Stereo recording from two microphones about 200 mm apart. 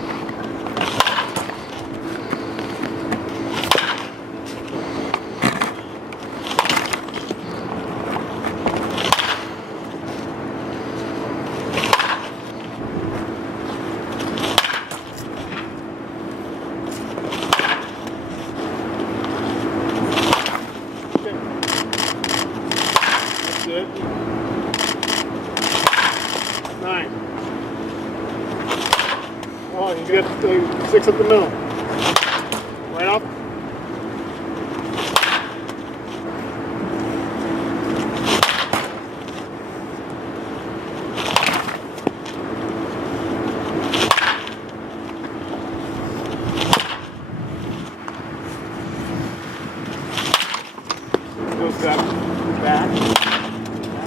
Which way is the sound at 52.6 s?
15° left (ahead or behind).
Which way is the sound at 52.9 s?
Centre (ahead or behind).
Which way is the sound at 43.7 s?
Centre (ahead or behind).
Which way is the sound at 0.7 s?
Centre (ahead or behind).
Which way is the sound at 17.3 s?
Centre (ahead or behind).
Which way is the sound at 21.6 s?
15° left (ahead or behind).